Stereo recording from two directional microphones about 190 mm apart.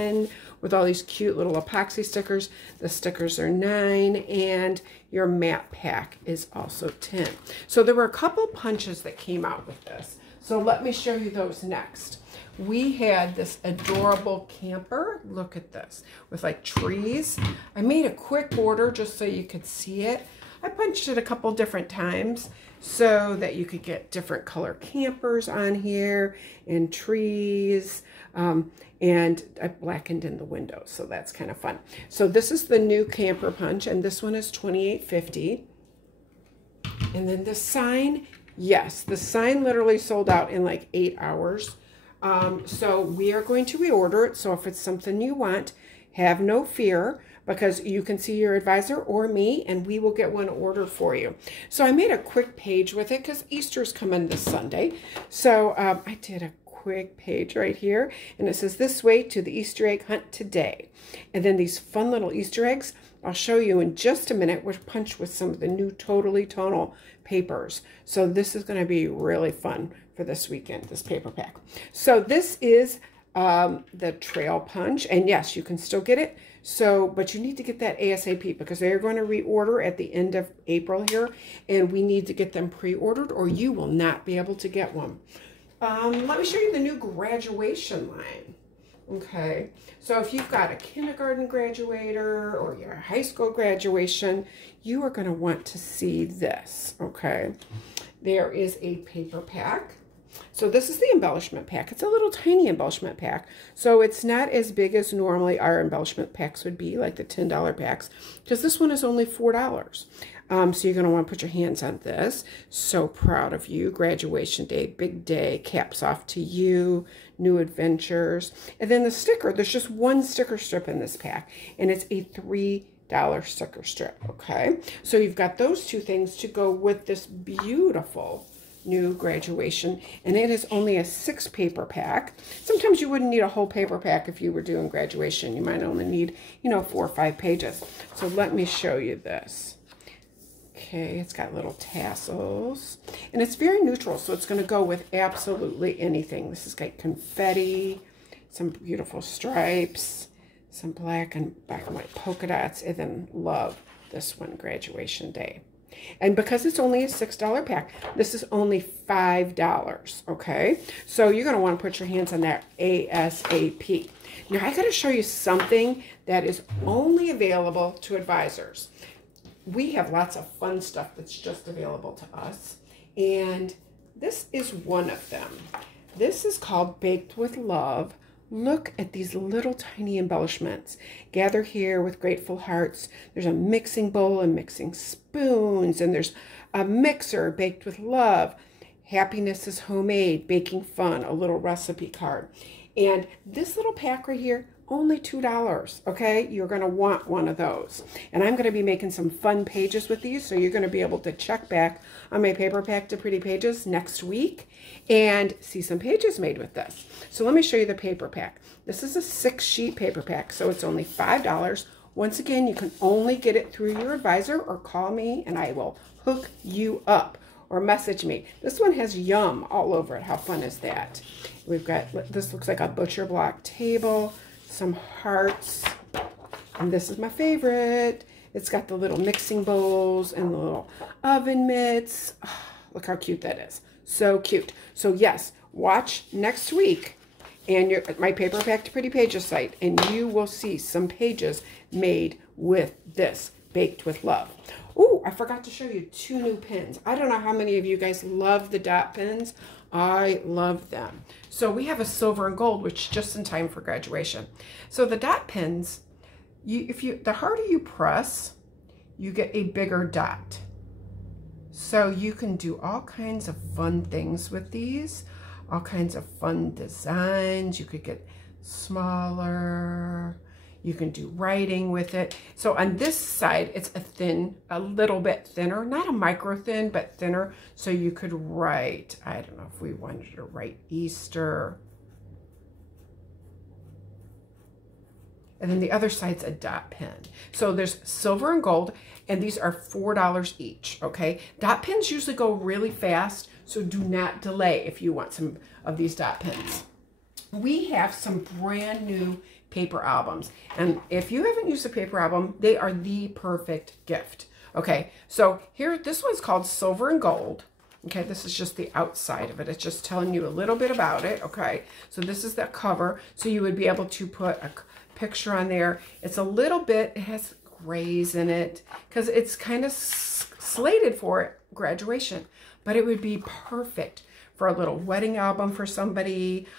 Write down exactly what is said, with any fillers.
with all these cute little epoxy stickers. The stickers are nine, and your matte pack is also ten. So there were a couple punches that came out with this. So let me show you those next. We had this adorable camper. Look at this, with like trees. I made a quick order just so you could see it. I punched it a couple different times so that you could get different color campers on here and trees. Um, and I blackened in the windows, so that's kind of fun. So this is the new camper punch, and this one is twenty-eight fifty. And then the sign, yes, the sign literally sold out in like eight hours. Um, so we are going to reorder it. So if it's something you want, have no fear, because you can see your advisor or me, and we will get one ordered for you. So I made a quick page with it because Easter's coming this Sunday. So um, I did a quick page right here, and it says, this way to the Easter egg hunt today. And then these fun little Easter eggs, I'll show you in just a minute, which punch with some of the new Totally Tonal papers. So this is going to be really fun for this weekend, this paper pack. So this is um, the trail punch, and yes, you can still get it. So, but you need to get that ASAP because they are going to reorder at the end of April here, and we need to get them pre-ordered or you will not be able to get one. Um, let me show you the new graduation line. Okay, so if you've got a kindergarten graduator or your high school graduation, you are going to want to see this. Okay, there is a paper pack. So this is the embellishment pack. It's a little tiny embellishment pack. So it's not as big as normally our embellishment packs would be, like the ten dollar packs, because this one is only four dollars. Um, so you're going to want to put your hands on this. So proud of you. Graduation day, big day, caps off to you, new adventures. And then the sticker, there's just one sticker strip in this pack, and it's a three dollar sticker strip, okay? So you've got those two things to go with this beautiful new graduation, and it is only a six paper pack. Sometimes you wouldn't need a whole paper pack if you were doing graduation. You might only need, you know, four or five pages. So let me show you this. Okay, it's got little tassels, and it's very neutral, so it's going to go with absolutely anything. This has got confetti, some beautiful stripes, some black and black and white polka dots, and then love this one, graduation day. And because it's only a six dollar pack, this is only five dollars, okay? So you're going to want to put your hands on that ASAP. Now, I got to show you something that is only available to advisors. we have lots of fun stuff that's just available to us. And this is one of them. This is called Baked with Love. Look at these little tiny embellishments. Gather here with grateful hearts. There's a mixing bowl and mixing spoons, and there's a mixer, baked with love. Happiness is homemade, baking fun, a little recipe card. And this little pack right here, only two dollars, okay? You're gonna want one of those. And I'm gonna be making some fun pages with these, so you're gonna be able to check back on my Paper Pack to Pretty Pages next week and see some pages made with this. So let me show you the paper pack. This is a six sheet paper pack, so it's only five dollars. Once again, you can only get it through your advisor or call me and I will hook you up, or message me. This one has yum all over it. How fun is that? We've got, this looks like a butcher block table, some hearts, and this is my favorite. It's got the little mixing bowls and the little oven mitts. Oh, look how cute that is. So cute. So yes, watch next week and your my Paper Pack to Pretty Pages site, and you will see some pages made with this, Baked with Love. Oh, I forgot to show you two new pins. I don't know how many of you guys love the dot pins. I love them. So we have a silver and gold, which is just in time for graduation. So the dot pins, you, if you the harder you press, you get a bigger dot. So you can do all kinds of fun things with these, all kinds of fun designs. You could get smaller. You can do writing with it. So on this side, it's a thin, a little bit thinner, not a micro thin, but thinner. So you could write, I don't know if we wanted to write Easter. And then the other side's a dot pin. So there's silver and gold, and these are four dollars each, okay? Dot pins usually go really fast, so do not delay if you want some of these dot pins. We have some brand new paper albums, and if you haven't used a paper album, they are the perfect gift. Okay, so here, this one's called Silver and Gold. Okay, this is just the outside of it. It's just telling you a little bit about it. Okay, so this is the cover, so you would be able to put a picture on there. It's a little bit, it has grays in it because it's kind of slated for graduation, but it would be perfect for a little wedding album for somebody,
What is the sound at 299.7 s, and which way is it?
Speech, 20° left (ahead or behind).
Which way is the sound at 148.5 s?
5° left (ahead or behind).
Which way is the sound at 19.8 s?
25° left (ahead or behind).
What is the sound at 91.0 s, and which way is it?
Speech, 60° left (ahead or behind).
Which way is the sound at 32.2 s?
20° left (ahead or behind).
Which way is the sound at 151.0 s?
5° left (ahead or behind).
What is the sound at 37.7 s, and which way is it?
Speech, 45° left (ahead or behind).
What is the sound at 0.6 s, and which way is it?
Speech, 20° left (ahead or behind).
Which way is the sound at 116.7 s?
20° left (ahead or behind).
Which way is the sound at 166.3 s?
15° left (ahead or behind).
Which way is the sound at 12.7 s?
35° left (ahead or behind).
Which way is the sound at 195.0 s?
10° left (ahead or behind).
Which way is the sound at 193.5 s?
30° left (ahead or behind).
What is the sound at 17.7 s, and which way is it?
Speech, 25° left (ahead or behind).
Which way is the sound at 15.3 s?
5° left (ahead or behind).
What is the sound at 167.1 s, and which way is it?
Speech, 45° left (ahead or behind).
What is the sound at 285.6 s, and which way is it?
Speech, 10° left (ahead or behind).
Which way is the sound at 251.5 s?
Centre (ahead or behind).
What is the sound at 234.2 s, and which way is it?
Speech, 15° left (ahead or behind).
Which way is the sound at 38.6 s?
15° left (ahead or behind).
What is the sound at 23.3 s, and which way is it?
Speech, centre (ahead or behind).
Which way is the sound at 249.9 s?
30° left (ahead or behind).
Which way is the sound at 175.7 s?
40° left (ahead or behind).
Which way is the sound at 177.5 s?
10° left (ahead or behind).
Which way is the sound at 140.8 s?
10° left (ahead or behind).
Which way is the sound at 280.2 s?
10° left (ahead or behind).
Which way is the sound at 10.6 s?
15° left (ahead or behind).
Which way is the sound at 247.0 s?
35° left (ahead or behind).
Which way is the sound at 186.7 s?
5° left (ahead or behind).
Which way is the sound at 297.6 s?
50° left (ahead or behind).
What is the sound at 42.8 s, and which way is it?
Speech, 55° left (ahead or behind).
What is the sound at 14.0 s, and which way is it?
Speech, 20° left (ahead or behind).